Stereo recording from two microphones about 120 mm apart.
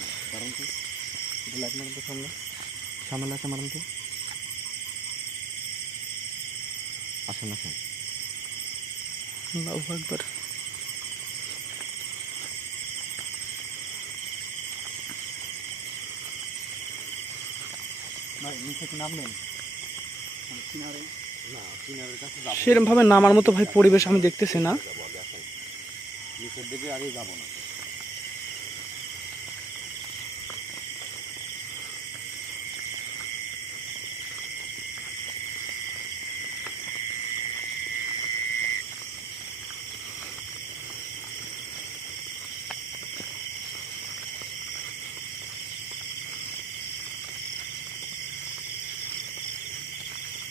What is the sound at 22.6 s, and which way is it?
A man's voice, 20° left (ahead or behind).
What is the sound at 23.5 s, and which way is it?
Speech, 5° left (ahead or behind).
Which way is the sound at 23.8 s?
25° left (ahead or behind).